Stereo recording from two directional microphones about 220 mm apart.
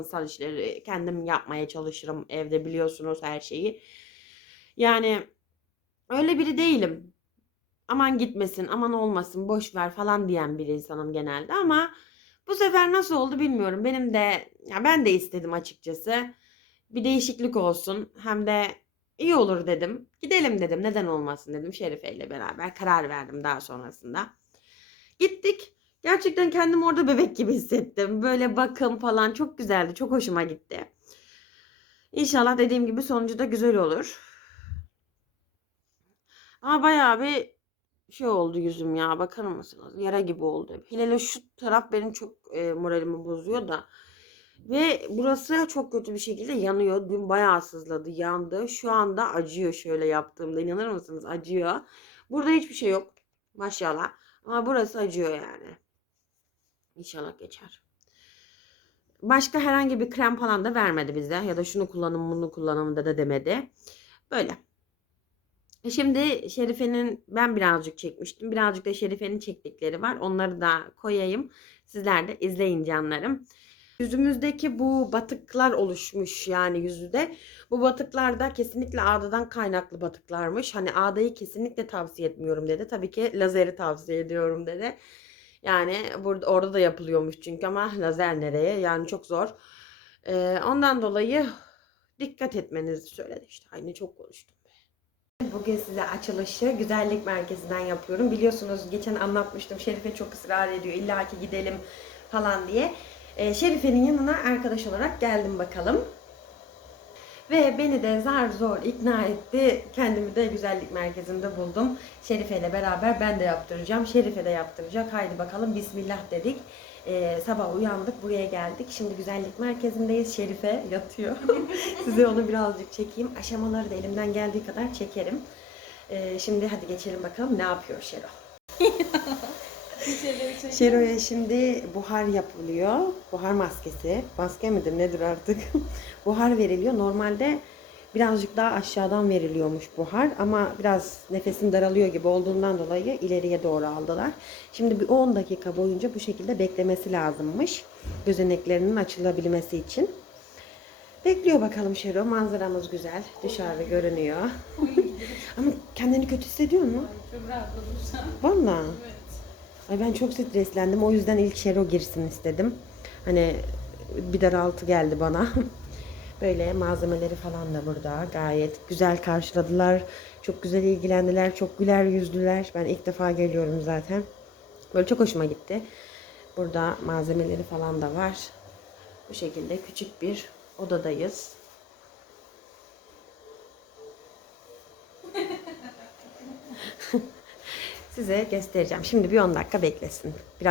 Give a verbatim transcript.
Finansal işleri kendim yapmaya çalışırım. Evde biliyorsunuz her şeyi. Yani öyle biri değilim. Aman gitmesin, aman olmasın, boş ver falan diyen bir insanım genelde. Ama bu sefer nasıl oldu bilmiyorum. Benim de, ya ben de istedim açıkçası. Bir değişiklik olsun. Hem de iyi olur dedim. Gidelim dedim. Neden olmasın dedim. Şerife ile beraber karar verdim daha sonrasında. Gittik. Gerçekten kendimi orada bebek gibi hissettim. Böyle bakım falan çok güzeldi. Çok hoşuma gitti. İnşallah dediğim gibi sonucu da güzel olur. Ama bayağı bir şey oldu yüzüm ya. Bakar mısınız? Yara gibi oldu. Hele şu taraf benim çok e, moralimi bozuyor da. Ve burası çok kötü bir şekilde yanıyor. Dün bayağı sızladı, yandı. Şu anda acıyor şöyle yaptığımda. İnanır mısınız? Acıyor. Burada hiçbir şey yok. Maşallah. Ama burası acıyor yani. İnşallah geçer. Başka herhangi bir krem falan da vermedi bize. Ya da şunu kullanın, bunu kullanın da, da demedi. Böyle. Şimdi Şerife'nin ben birazcık çekmiştim. Birazcık da Şerife'nin çektikleri var. Onları da koyayım. Sizler de izleyin canlarım. Yüzümüzdeki bu batıklar oluşmuş yani yüzünde. Bu batıklar da kesinlikle ağdadan kaynaklı batıklarmış. Hani ağdayı kesinlikle tavsiye etmiyorum dedi. Tabii ki lazeri tavsiye ediyorum dedi. Yani burada orada da yapılıyormuş çünkü ama lazer nereye? Yani çok zor. Ee, ondan dolayı dikkat etmenizi söyledi işte. Aynı çok konuştum. Bugün size açılışı güzellik merkezinden yapıyorum. Biliyorsunuz geçen anlatmıştım. Şerife çok ısrar ediyor. İlla ki gidelim falan diye. Ee, Şerife'nin yanına arkadaş olarak geldim bakalım. Ve beni de zar zor ikna etti. Kendimi de güzellik merkezinde buldum. Şerife ile beraber ben de yaptıracağım. Şerife de yaptıracak. Haydi bakalım bismillah dedik. Ee, sabah uyandık, buraya geldik. Şimdi güzellik merkezindeyiz. Şerife yatıyor. Size onu birazcık çekeyim. Aşamaları da elimden geldiği kadar çekerim. Ee, şimdi hadi geçelim bakalım ne yapıyor Şero. Şero'ya şimdi buhar yapılıyor. Buhar maskesi. Maske midir nedir artık? Buhar veriliyor. Normalde birazcık daha aşağıdan veriliyormuş buhar. Ama biraz nefesim daralıyor gibi olduğundan dolayı ileriye doğru aldılar. Şimdi bir on dakika boyunca bu şekilde beklemesi lazımmış. Gözeneklerinin açılabilmesi için. Bekliyor bakalım Şero. Manzaramız güzel. Dışarıda görünüyor. Ama kendini kötü hissediyor musun? Çok rahatladım şu an. Valla. Evet. Ay ben çok streslendim. O yüzden ilk Şero girsin istedim. Hani bir daraltı geldi bana. Böyle malzemeleri falan da burada. Gayet güzel karşıladılar. Çok güzel ilgilendiler. Çok güler yüzlüler. Ben ilk defa geliyorum zaten. Böyle çok hoşuma gitti. Burada malzemeleri falan da var. Bu şekilde küçük bir odadayız. Size göstereceğim. Şimdi bir on dakika beklesin. Biraz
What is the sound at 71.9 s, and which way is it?
Speech, 10° left (ahead or behind).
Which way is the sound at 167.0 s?
10° left (ahead or behind).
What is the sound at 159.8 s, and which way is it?
Speech, 10° left (ahead or behind).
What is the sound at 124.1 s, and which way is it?
Speech, 10° left (ahead or behind).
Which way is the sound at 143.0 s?
10° left (ahead or behind).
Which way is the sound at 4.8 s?
15° left (ahead or behind).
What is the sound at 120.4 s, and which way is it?
Speech, 10° left (ahead or behind).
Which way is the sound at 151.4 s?
5° left (ahead or behind).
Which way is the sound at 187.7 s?
20° left (ahead or behind).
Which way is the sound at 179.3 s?
15° left (ahead or behind).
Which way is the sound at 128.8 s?
20° left (ahead or behind).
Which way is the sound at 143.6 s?
25° left (ahead or behind).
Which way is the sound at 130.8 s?
10° left (ahead or behind).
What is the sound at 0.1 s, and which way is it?
Speech, 15° left (ahead or behind).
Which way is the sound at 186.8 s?
20° left (ahead or behind).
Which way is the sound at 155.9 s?
10° left (ahead or behind).